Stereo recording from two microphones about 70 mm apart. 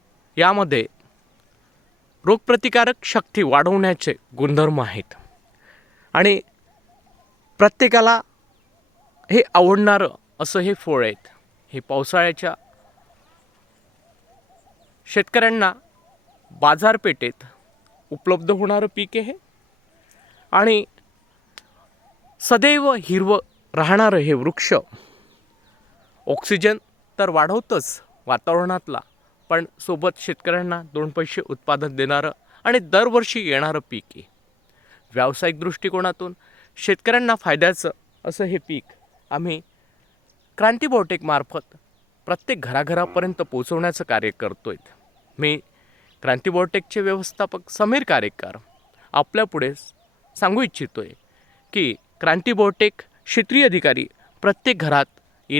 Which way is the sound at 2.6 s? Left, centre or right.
Centre.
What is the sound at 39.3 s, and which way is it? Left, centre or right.
Speech, left.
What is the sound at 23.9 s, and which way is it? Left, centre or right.
Speech, centre.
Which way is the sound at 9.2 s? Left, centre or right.
Right.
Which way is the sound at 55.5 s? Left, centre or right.
Centre.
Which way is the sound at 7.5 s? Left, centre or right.
Right.